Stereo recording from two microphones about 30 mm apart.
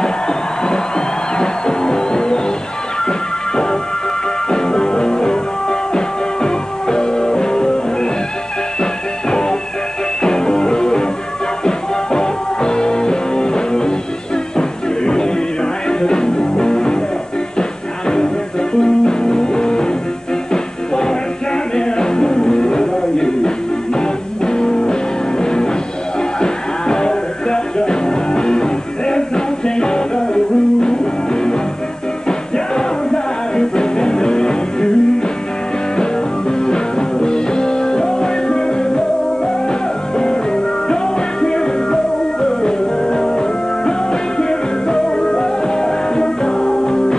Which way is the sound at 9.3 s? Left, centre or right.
Centre.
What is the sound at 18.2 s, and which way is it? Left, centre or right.
Music, centre.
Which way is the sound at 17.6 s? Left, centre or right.
Centre.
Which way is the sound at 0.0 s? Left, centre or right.
Centre.